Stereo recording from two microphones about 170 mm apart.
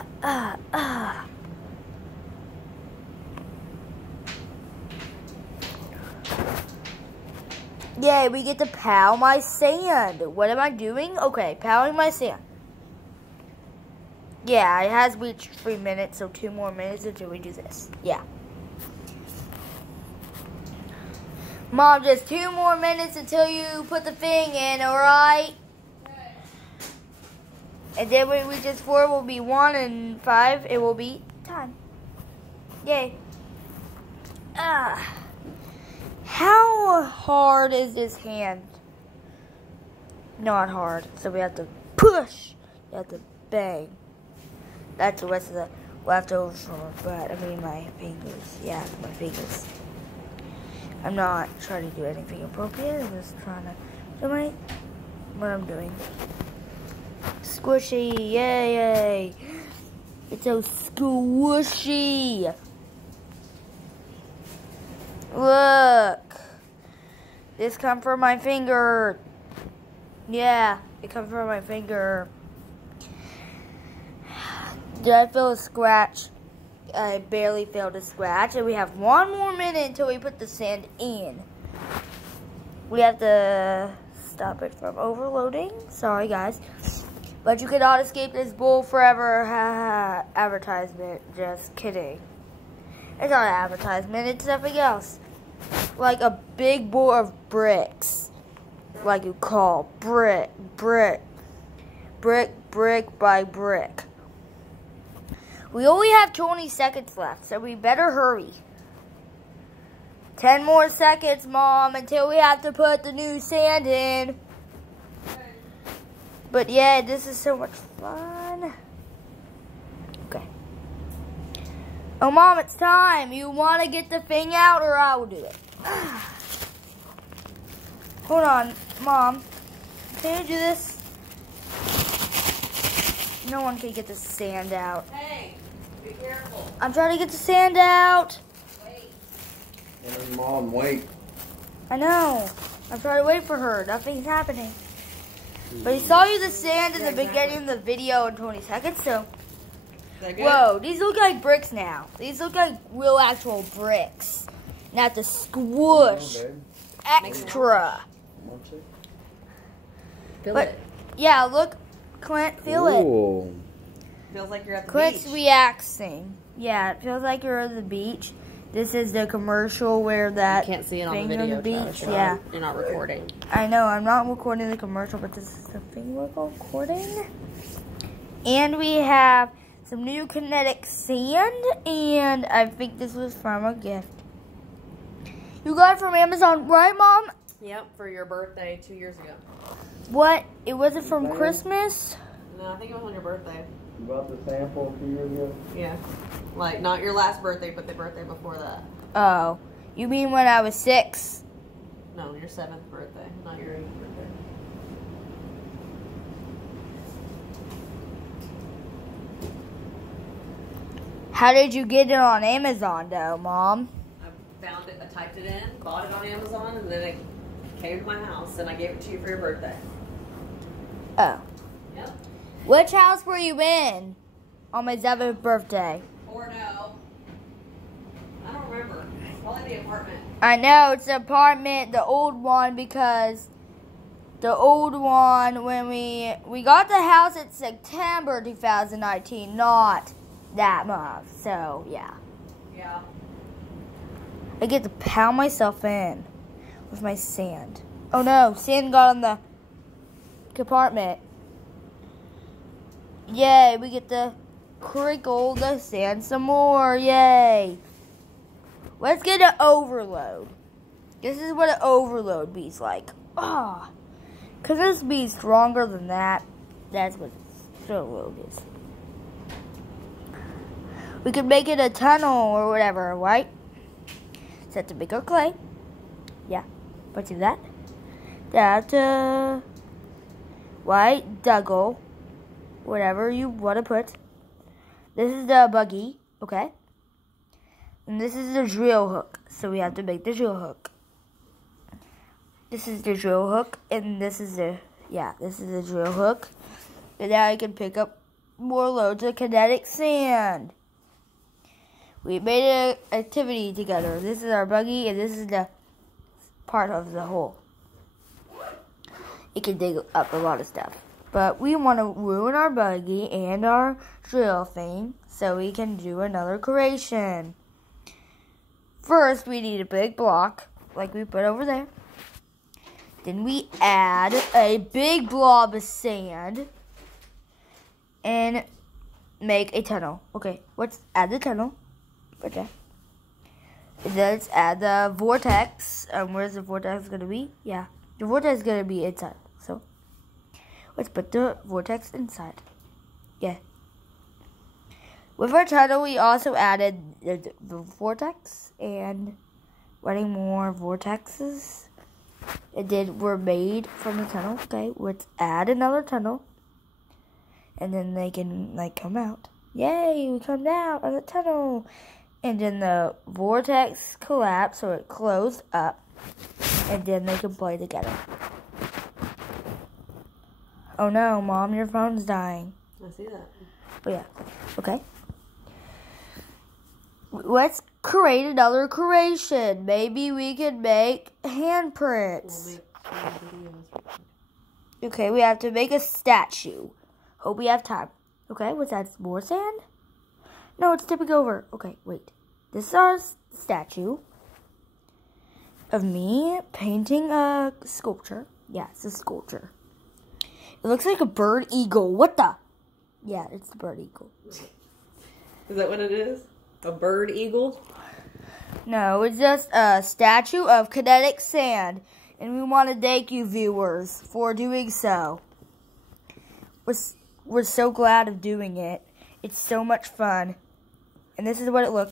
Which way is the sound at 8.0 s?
15° right (ahead or behind).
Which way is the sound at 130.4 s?
5° left (ahead or behind).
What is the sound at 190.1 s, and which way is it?
A woman's voice, 10° right (ahead or behind).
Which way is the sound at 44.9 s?
5° left (ahead or behind).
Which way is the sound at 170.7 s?
30° right (ahead or behind).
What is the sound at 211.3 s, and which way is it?
A woman's voice, centre (ahead or behind).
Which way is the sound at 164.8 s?
10° right (ahead or behind).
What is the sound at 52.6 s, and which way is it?
A woman's voice, 15° left (ahead or behind).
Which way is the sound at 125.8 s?
20° right (ahead or behind).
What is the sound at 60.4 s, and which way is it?
A woman's voice, 10° right (ahead or behind).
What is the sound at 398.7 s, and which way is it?
A woman's voice, 10° right (ahead or behind).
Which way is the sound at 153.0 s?
30° right (ahead or behind).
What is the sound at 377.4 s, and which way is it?
A woman's voice, 10° right (ahead or behind).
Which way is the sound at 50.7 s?
Centre (ahead or behind).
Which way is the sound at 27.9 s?
10° left (ahead or behind).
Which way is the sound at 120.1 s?
10° left (ahead or behind).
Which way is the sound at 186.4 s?
15° left (ahead or behind).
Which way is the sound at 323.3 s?
5° right (ahead or behind).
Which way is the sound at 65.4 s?
Centre (ahead or behind).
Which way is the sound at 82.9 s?
Centre (ahead or behind).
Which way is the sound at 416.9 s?
15° right (ahead or behind).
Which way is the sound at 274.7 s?
Centre (ahead or behind).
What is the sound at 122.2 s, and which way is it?
Speech, 5° left (ahead or behind).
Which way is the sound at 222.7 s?
35° right (ahead or behind).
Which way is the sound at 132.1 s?
35° right (ahead or behind).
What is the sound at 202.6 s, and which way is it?
Speech, 25° right (ahead or behind).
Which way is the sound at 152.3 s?
10° right (ahead or behind).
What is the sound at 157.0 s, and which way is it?
A woman's voice, 5° left (ahead or behind).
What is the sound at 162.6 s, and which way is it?
A woman's voice, 20° right (ahead or behind).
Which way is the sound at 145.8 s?
10° left (ahead or behind).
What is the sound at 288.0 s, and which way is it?
A woman's voice, centre (ahead or behind).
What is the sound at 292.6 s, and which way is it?
A woman's voice, centre (ahead or behind).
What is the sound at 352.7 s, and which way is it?
Speech, 5° right (ahead or behind).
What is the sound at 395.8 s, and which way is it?
A woman's voice, centre (ahead or behind).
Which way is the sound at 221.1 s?
20° right (ahead or behind).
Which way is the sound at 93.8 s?
Centre (ahead or behind).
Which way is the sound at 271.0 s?
Centre (ahead or behind).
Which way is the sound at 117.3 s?
10° left (ahead or behind).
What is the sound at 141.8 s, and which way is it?
A woman's voice, 20° left (ahead or behind).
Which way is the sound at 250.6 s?
10° right (ahead or behind).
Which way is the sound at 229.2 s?
15° right (ahead or behind).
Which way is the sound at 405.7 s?
50° right (ahead or behind).